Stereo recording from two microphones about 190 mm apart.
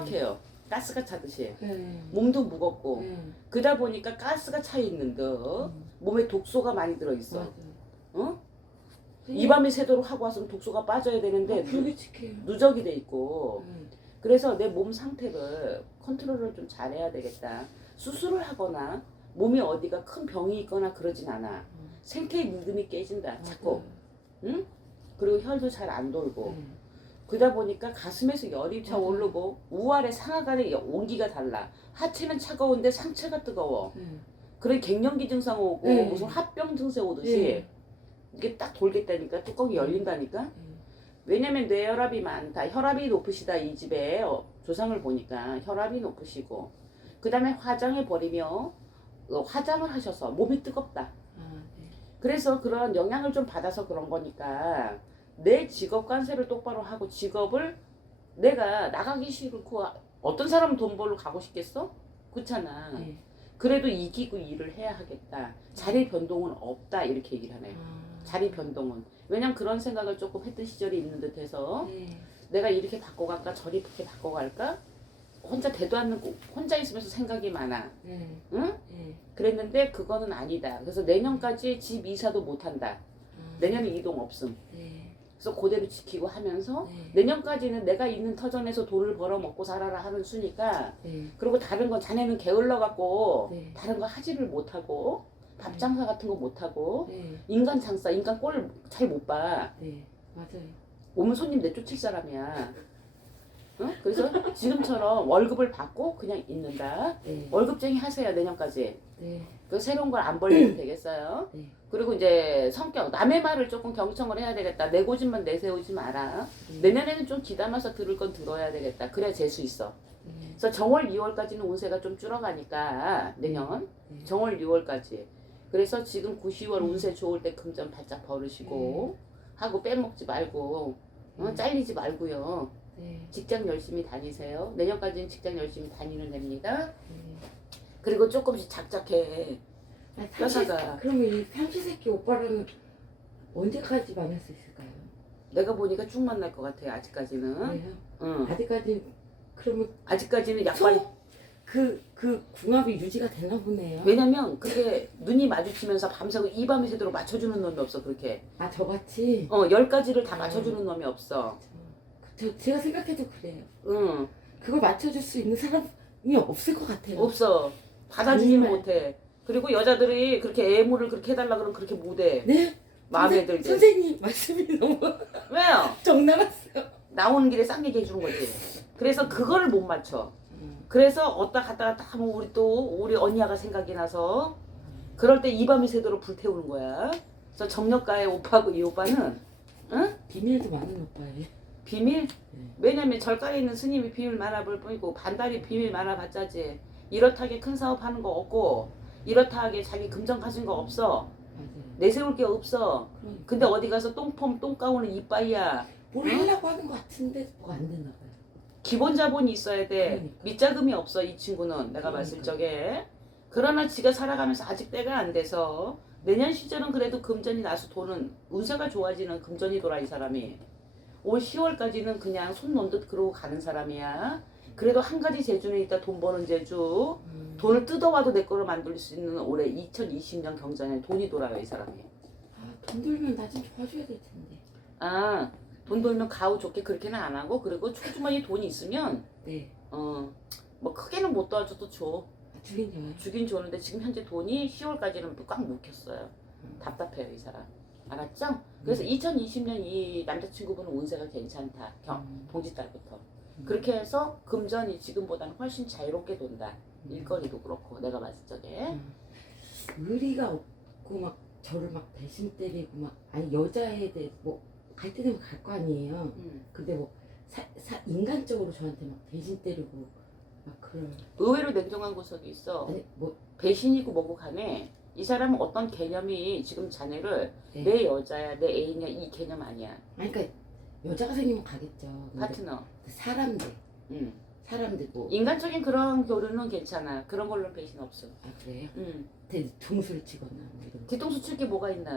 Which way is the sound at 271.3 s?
10° right (ahead or behind).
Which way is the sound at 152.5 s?
65° right (ahead or behind).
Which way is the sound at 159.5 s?
10° right (ahead or behind).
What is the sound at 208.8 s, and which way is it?
A woman's voice, 10° right (ahead or behind).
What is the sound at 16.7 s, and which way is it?
A woman's voice, 10° right (ahead or behind).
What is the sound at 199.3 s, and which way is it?
Speech, 10° right (ahead or behind).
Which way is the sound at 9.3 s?
10° right (ahead or behind).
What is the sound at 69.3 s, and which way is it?
A woman's voice, 10° right (ahead or behind).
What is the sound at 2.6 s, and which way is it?
A woman's voice, 15° right (ahead or behind).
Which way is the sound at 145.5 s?
10° right (ahead or behind).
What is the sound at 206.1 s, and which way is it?
A woman's voice, 50° right (ahead or behind).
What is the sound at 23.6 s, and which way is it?
Speech, 20° right (ahead or behind).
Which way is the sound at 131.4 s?
10° right (ahead or behind).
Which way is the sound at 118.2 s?
10° right (ahead or behind).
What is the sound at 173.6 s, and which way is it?
A woman's voice, 65° right (ahead or behind).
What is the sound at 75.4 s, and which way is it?
A woman's voice, 10° right (ahead or behind).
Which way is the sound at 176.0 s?
70° right (ahead or behind).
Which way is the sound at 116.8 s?
10° right (ahead or behind).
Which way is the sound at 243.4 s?
10° right (ahead or behind).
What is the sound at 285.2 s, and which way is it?
Speech, 10° right (ahead or behind).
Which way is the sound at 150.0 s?
15° right (ahead or behind).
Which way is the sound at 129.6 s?
10° right (ahead or behind).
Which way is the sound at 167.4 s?
10° right (ahead or behind).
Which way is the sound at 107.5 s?
10° right (ahead or behind).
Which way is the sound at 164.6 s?
55° right (ahead or behind).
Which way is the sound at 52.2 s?
10° right (ahead or behind).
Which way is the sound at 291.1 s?
10° right (ahead or behind).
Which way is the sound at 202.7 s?
5° right (ahead or behind).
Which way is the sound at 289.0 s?
10° right (ahead or behind).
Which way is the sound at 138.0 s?
15° right (ahead or behind).